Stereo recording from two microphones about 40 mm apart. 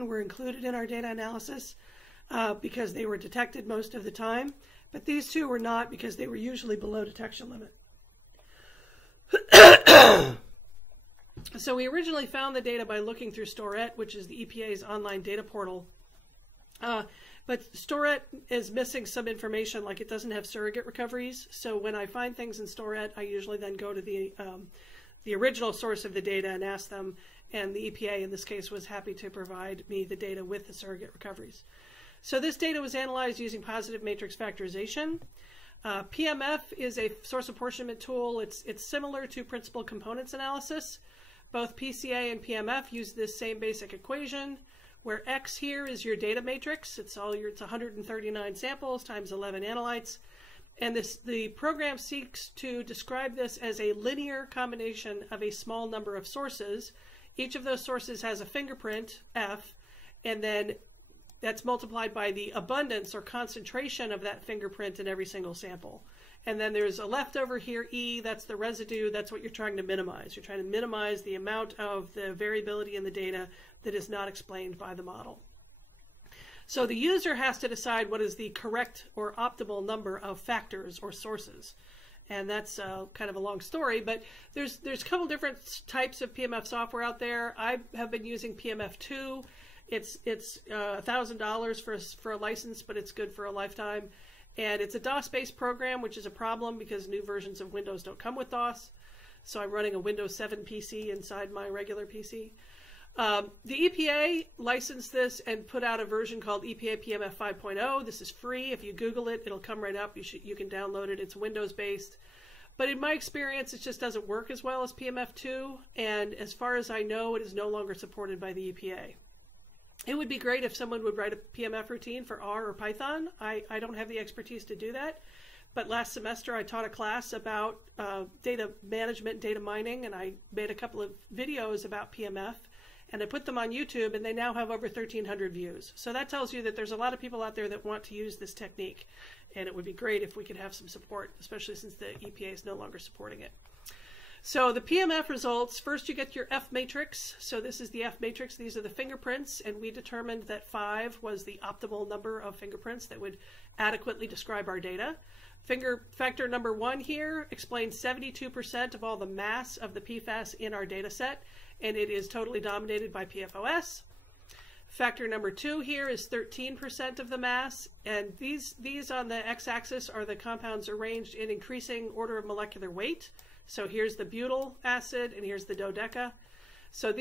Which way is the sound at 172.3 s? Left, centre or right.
Centre.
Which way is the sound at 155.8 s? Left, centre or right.
Centre.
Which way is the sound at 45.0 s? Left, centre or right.
Centre.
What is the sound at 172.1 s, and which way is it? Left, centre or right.
Speech, left.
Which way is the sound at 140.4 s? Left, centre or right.
Centre.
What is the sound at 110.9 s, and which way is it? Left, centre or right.
A man's voice, centre.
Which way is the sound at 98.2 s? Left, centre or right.
Centre.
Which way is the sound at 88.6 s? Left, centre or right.
Centre.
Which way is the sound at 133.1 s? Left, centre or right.
Centre.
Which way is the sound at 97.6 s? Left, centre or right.
Centre.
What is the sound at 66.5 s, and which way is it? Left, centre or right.
Speech, centre.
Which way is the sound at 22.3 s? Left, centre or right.
Centre.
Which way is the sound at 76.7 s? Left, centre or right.
Centre.